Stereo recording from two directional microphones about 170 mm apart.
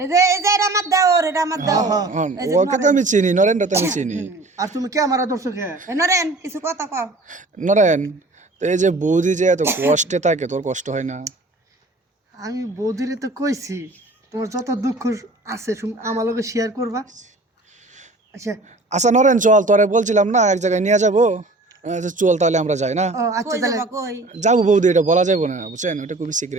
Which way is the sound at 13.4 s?
20° right (ahead or behind).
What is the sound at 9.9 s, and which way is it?
Speech, 45° right (ahead or behind).